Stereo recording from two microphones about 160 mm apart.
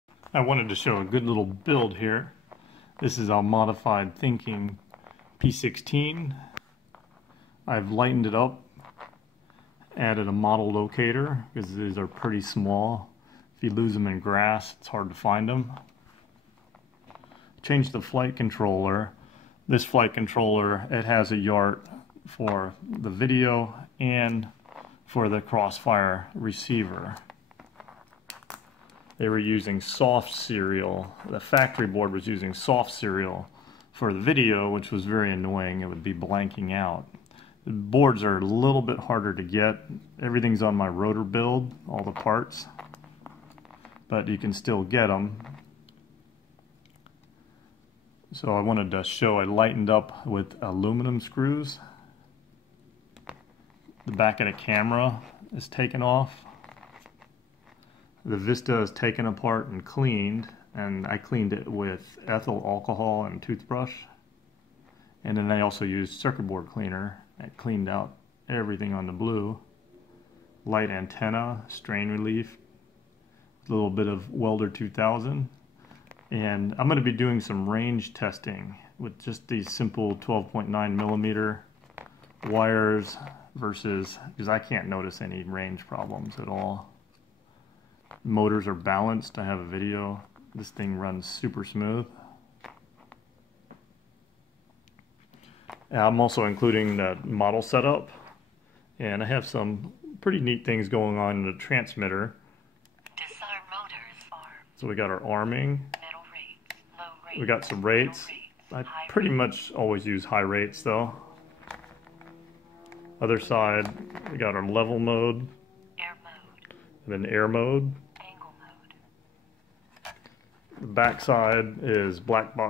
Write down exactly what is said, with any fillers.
I wanted to show a good little build here. This is our modified Thinking P sixteen. I've lightened it up, added a model locator because these are pretty small. If you lose them in grass, it's hard to find them. Changed the flight controller. This flight controller, it has a Yart for the video and for the Crossfire receiver. They were using soft serial. The factory board was using soft serial for the video, which was very annoying. It would be blanking out. The boards are a little bit harder to get. Everything's on my rotor build, all the parts, but you can still get them. So I wanted to show I lightened up with aluminum screws. The back of the camera is taken off. The Vista is taken apart and cleaned, and I cleaned it with ethyl alcohol and toothbrush. And then I also used circuit board cleaner. It cleaned out everything on the blue. Light antenna, strain relief, a little bit of Welder two thousand. And I'm going to be doing some range testing with just these simple twelve point nine millimeter wires versus, because I can't notice any range problems at all. Motors are balanced. I have a video. This thing runs super smooth. I'm also including the model setup, and I have some pretty neat things going on in the transmitter. Disarm motors. Arm. So we got our arming. Middle rates, low rates, we got some rates. rates I pretty rates. much always use high rates though. Other side, we got our level mode. Air mode. And then air mode. Angle mode. The back side is black box.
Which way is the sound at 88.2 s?
20° left (ahead or behind).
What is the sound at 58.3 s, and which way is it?
Speech, 20° left (ahead or behind).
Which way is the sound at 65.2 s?
25° left (ahead or behind).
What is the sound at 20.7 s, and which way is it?
Speech, 25° left (ahead or behind).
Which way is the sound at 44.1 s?
30° left (ahead or behind).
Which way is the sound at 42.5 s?
20° left (ahead or behind).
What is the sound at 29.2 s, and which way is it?
Speech, 30° left (ahead or behind).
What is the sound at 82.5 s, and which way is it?
Speech, 15° left (ahead or behind).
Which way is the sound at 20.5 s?
40° left (ahead or behind).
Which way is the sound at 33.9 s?
40° left (ahead or behind).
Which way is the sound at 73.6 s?
15° left (ahead or behind).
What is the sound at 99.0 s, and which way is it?
Speech, 10° left (ahead or behind).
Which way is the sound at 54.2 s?
40° left (ahead or behind).